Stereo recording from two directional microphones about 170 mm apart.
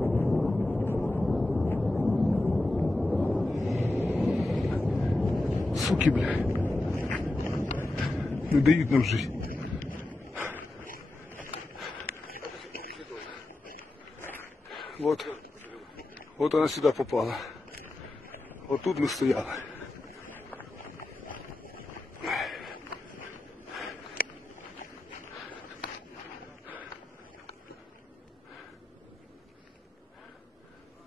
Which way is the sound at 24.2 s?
60° left (ahead or behind).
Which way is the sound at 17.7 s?
60° left (ahead or behind).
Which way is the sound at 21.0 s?
60° left (ahead or behind).